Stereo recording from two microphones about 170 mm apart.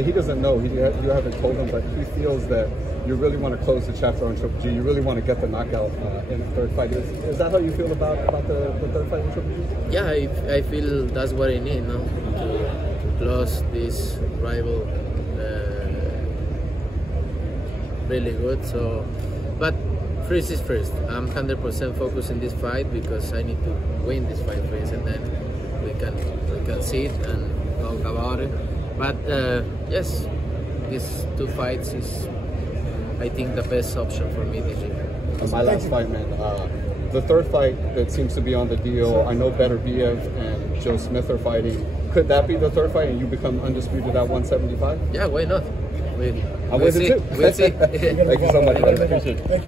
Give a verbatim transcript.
He doesn't know, he, you haven't told him, but he feels that you really want to close the chapter on Triple G. You really want to get the knockout uh, in the third fight. Is, is that how you feel about, about the, the third fight with Triple G? Yeah, I, I feel that's what I need, no? To, to close this rival uh, really good. So, but first is first. I'm one hundred percent focused in this fight because I need to win this fight first, and then we can we can sit and talk about it. But uh, yes, these two fights is, I think, the best option for me this year. My last fight, man. Uh, the third fight that seems to be on the deal. I know Beterbiev and Joe Smith are fighting. Could that be the third fight and you become undisputed at one seventy-five? Yeah, why not? We'll, I'm we'll with see. It too. We'll see. Thank you so much.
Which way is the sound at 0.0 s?
20° right (ahead or behind).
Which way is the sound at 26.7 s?
5° left (ahead or behind).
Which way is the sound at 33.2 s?
5° left (ahead or behind).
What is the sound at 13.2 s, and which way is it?
Speech, centre (ahead or behind).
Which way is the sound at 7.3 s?
15° right (ahead or behind).